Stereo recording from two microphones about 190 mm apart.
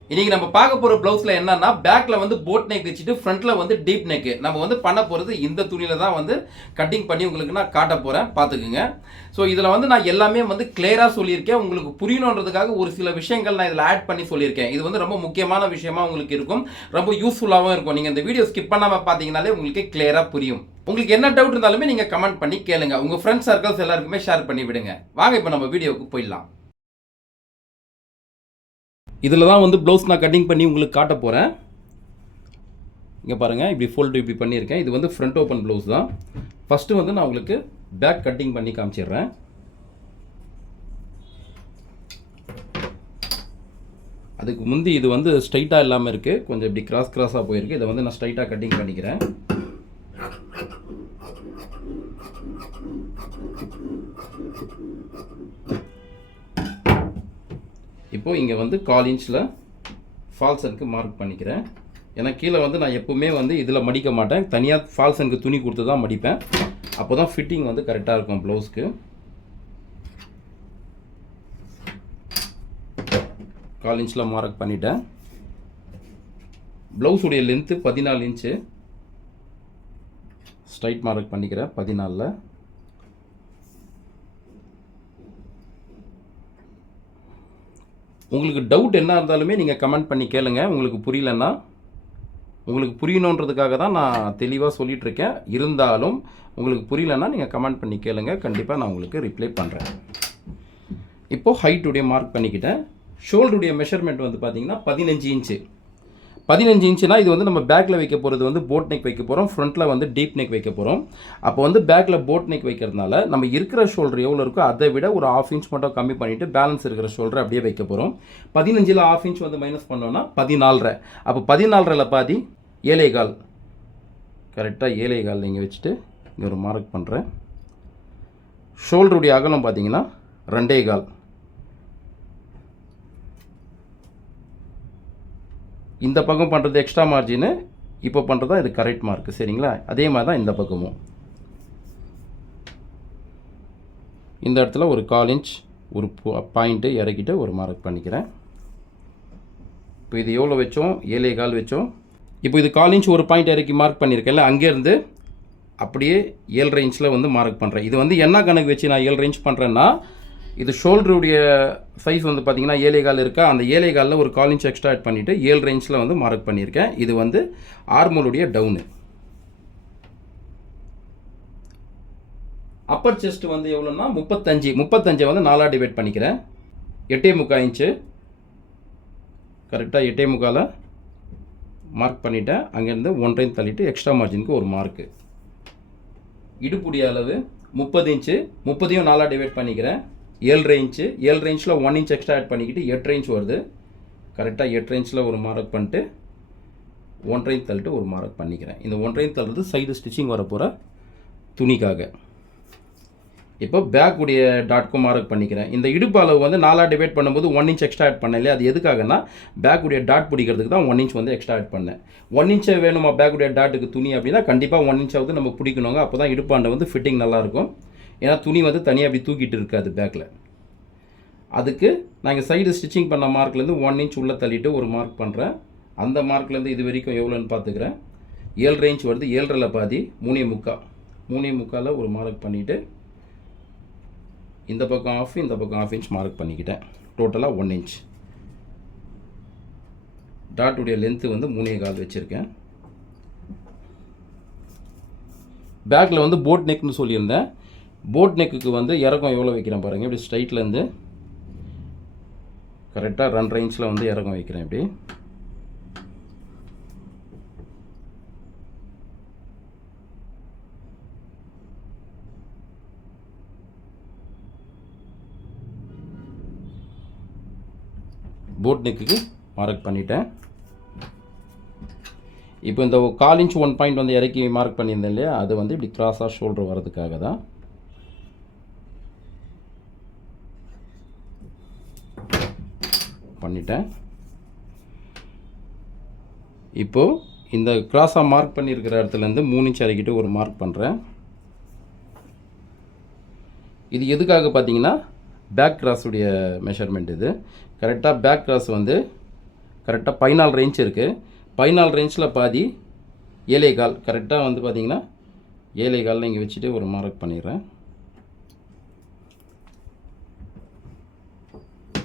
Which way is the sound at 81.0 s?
20° left (ahead or behind).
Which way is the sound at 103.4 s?
60° left (ahead or behind).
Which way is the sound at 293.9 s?
25° left (ahead or behind).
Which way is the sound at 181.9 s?
55° left (ahead or behind).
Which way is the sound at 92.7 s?
10° left (ahead or behind).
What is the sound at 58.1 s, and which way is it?
Speech, 55° left (ahead or behind).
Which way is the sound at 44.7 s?
35° left (ahead or behind).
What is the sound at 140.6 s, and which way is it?
Speech, 25° left (ahead or behind).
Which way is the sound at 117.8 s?
30° left (ahead or behind).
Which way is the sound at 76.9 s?
55° left (ahead or behind).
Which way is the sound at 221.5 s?
65° left (ahead or behind).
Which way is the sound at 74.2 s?
20° left (ahead or behind).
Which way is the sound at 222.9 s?
65° left (ahead or behind).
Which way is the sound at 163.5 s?
55° left (ahead or behind).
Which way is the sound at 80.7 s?
30° left (ahead or behind).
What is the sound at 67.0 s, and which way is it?
Speech, 55° left (ahead or behind).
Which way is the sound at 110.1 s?
40° left (ahead or behind).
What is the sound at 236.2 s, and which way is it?
Speech, 35° left (ahead or behind).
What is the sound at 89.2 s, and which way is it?
Speech, 55° left (ahead or behind).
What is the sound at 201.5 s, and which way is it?
Speech, 45° left (ahead or behind).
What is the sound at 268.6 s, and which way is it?
Speech, 25° left (ahead or behind).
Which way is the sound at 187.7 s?
65° left (ahead or behind).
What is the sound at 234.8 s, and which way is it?
Speech, 60° left (ahead or behind).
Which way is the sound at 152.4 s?
40° left (ahead or behind).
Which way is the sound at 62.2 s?
60° left (ahead or behind).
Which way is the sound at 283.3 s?
20° left (ahead or behind).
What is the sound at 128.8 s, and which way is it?
Speech, 15° left (ahead or behind).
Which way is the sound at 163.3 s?
35° left (ahead or behind).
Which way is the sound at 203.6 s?
60° left (ahead or behind).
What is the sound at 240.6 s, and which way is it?
Speech, 55° left (ahead or behind).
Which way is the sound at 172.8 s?
65° left (ahead or behind).